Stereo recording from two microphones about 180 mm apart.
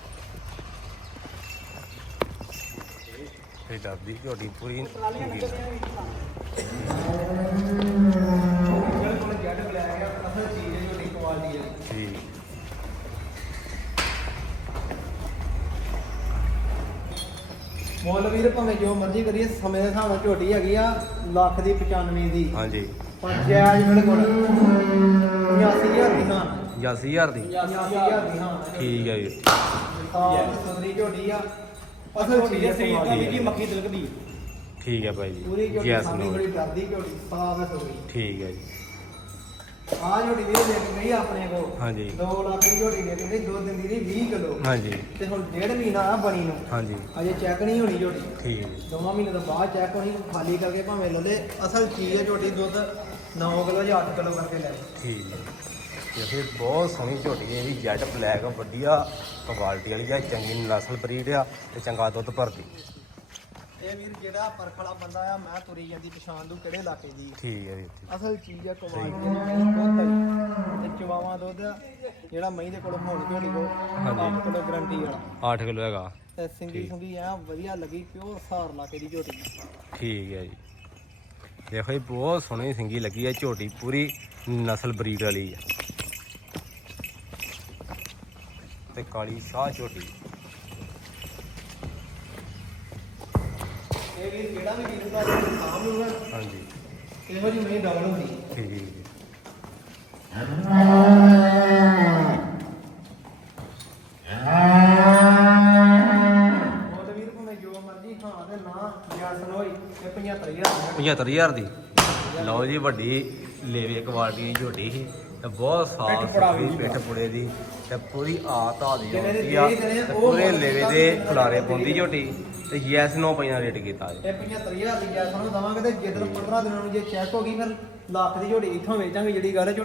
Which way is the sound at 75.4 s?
10° right (ahead or behind).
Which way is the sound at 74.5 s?
30° left (ahead or behind).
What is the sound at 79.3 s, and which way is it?
Speech, 5° right (ahead or behind).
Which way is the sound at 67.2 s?
15° right (ahead or behind).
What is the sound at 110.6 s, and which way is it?
A man's voice, 5° right (ahead or behind).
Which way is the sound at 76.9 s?
35° left (ahead or behind).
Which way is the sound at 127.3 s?
5° left (ahead or behind).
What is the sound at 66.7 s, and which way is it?
Speech, 40° left (ahead or behind).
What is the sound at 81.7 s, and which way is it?
Speech, 15° right (ahead or behind).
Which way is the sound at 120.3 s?
10° right (ahead or behind).